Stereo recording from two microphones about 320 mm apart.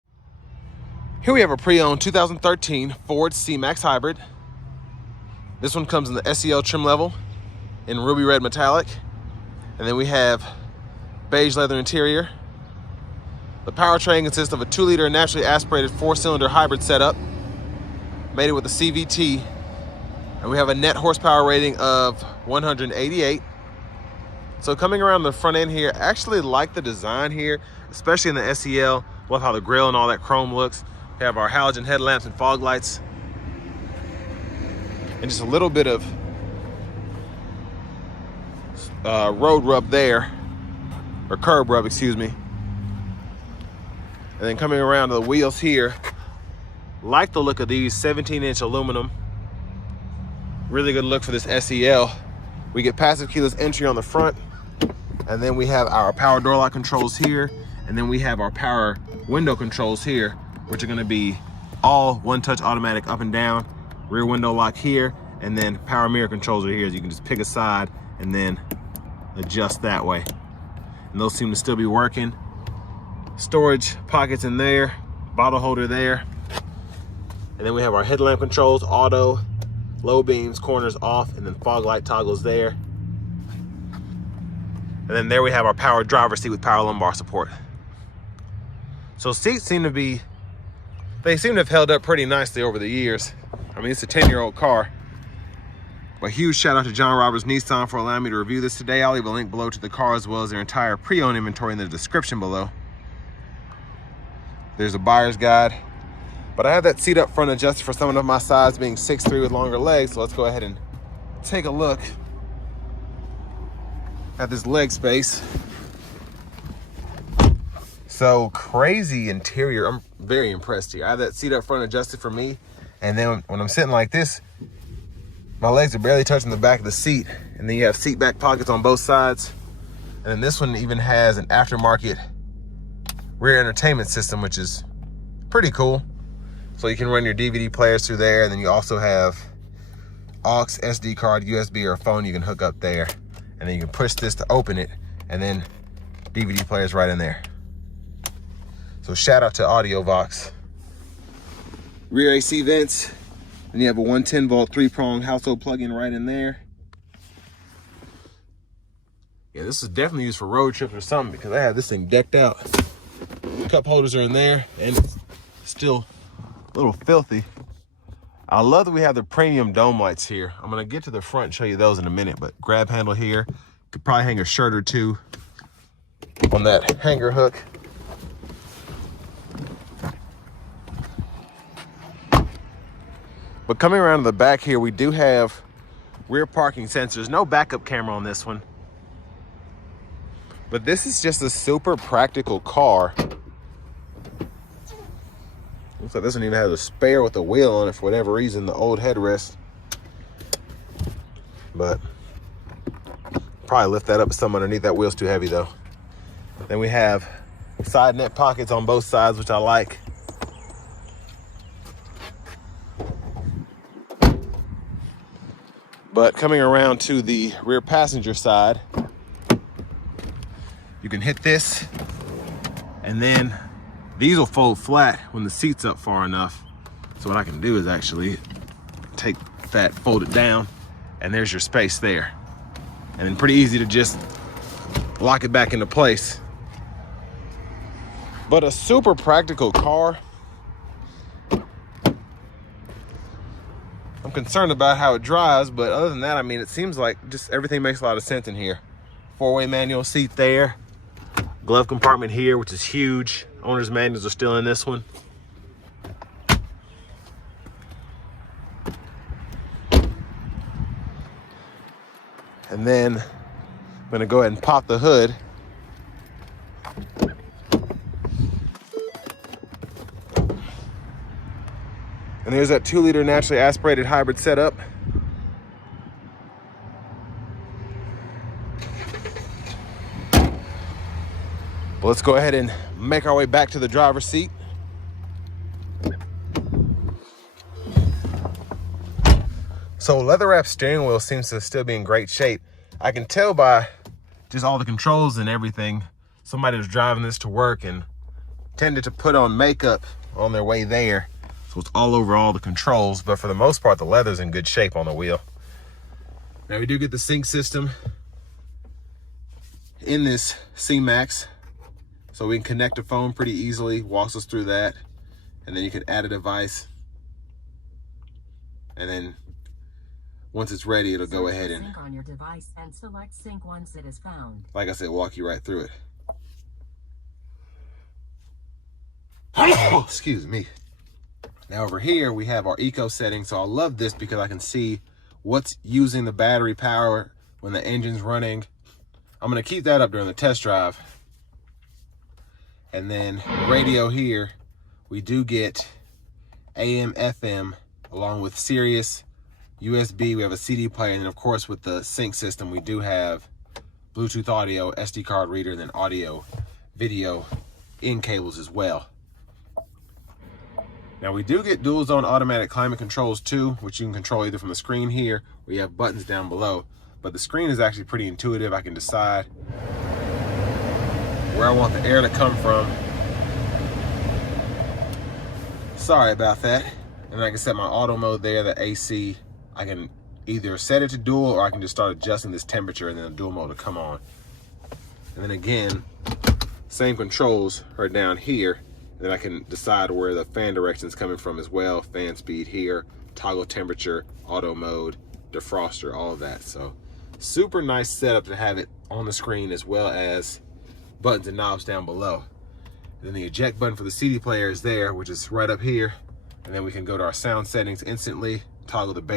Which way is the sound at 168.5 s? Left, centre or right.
Left.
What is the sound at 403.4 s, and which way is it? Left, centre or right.
Speech, centre.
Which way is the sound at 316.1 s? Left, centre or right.
Centre.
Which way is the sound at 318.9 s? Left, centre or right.
Centre.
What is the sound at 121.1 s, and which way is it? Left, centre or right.
Speech, left.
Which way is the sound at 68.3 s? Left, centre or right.
Centre.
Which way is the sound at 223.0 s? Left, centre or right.
Centre.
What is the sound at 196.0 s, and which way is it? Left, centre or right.
Speech, centre.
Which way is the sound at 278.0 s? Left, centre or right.
Left.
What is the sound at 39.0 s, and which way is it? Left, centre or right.
Speech, centre.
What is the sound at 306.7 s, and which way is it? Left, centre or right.
Speech, centre.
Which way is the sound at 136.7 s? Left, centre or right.
Centre.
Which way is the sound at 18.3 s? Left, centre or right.
Centre.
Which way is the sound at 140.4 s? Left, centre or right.
Centre.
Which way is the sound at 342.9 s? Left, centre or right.
Centre.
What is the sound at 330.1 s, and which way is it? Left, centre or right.
Speech, centre.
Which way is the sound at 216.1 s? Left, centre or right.
Centre.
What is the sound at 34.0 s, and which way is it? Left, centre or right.
Vehicle, left.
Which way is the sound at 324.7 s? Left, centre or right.
Centre.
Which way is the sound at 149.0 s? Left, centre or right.
Centre.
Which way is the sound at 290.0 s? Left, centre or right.
Centre.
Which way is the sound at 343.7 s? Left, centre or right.
Centre.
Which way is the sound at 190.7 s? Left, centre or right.
Centre.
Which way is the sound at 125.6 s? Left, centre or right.
Centre.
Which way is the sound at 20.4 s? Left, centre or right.
Centre.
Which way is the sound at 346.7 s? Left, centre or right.
Centre.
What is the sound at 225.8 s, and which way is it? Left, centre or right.
Speech, left.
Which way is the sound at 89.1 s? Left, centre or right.
Centre.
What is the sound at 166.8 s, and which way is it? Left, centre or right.
Speech, left.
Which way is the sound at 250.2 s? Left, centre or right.
Centre.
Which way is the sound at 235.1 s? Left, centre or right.
Centre.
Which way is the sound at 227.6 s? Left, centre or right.
Centre.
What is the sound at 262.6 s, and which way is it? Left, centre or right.
Speech, centre.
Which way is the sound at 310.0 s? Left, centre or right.
Centre.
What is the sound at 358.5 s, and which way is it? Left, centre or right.
Speech, centre.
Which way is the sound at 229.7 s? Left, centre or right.
Centre.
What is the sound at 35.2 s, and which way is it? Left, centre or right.
Speech, centre.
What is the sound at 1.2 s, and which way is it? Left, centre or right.
Speech, centre.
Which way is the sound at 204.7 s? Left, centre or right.
Centre.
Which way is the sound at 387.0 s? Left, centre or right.
Centre.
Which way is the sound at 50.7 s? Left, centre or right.
Centre.